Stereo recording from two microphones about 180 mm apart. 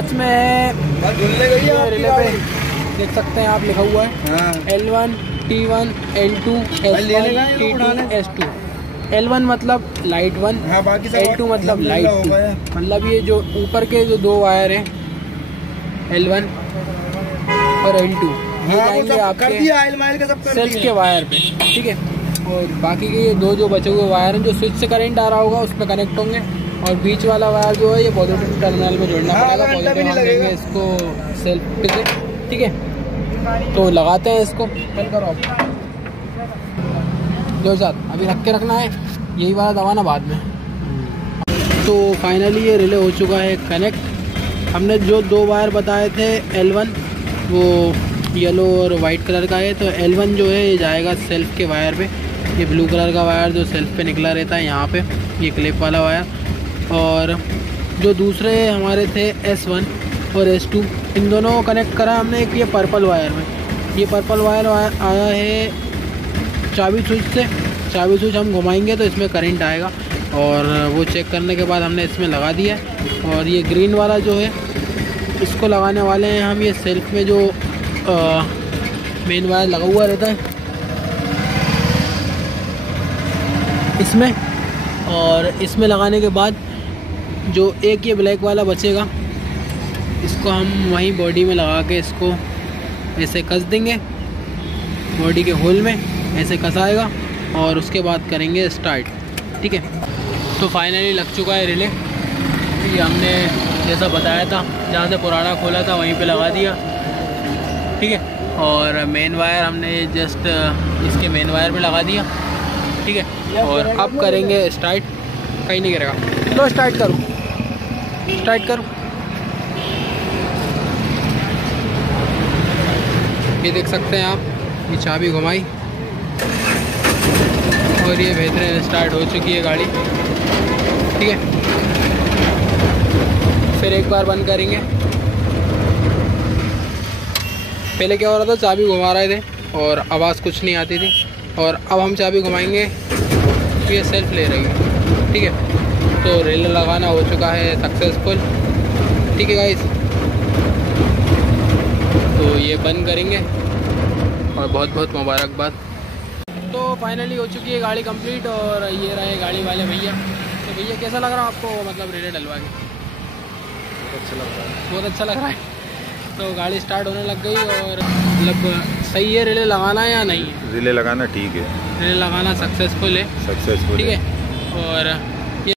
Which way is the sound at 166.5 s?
15° left (ahead or behind).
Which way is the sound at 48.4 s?
Centre (ahead or behind).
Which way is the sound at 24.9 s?
25° right (ahead or behind).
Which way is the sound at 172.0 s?
15° left (ahead or behind).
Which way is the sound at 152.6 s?
25° right (ahead or behind).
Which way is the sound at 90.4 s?
Centre (ahead or behind).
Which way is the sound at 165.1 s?
10° right (ahead or behind).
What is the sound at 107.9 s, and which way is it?
Speech, 15° left (ahead or behind).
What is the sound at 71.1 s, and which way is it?
Speech, 5° right (ahead or behind).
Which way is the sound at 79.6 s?
Centre (ahead or behind).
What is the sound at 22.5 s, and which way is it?
Speech, 15° right (ahead or behind).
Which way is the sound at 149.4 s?
5° right (ahead or behind).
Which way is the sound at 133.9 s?
15° right (ahead or behind).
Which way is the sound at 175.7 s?
15° right (ahead or behind).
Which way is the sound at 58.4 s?
Centre (ahead or behind).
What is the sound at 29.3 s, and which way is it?
Speech, 55° left (ahead or behind).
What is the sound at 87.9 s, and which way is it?
Speech, 5° right (ahead or behind).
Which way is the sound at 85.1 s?
5° left (ahead or behind).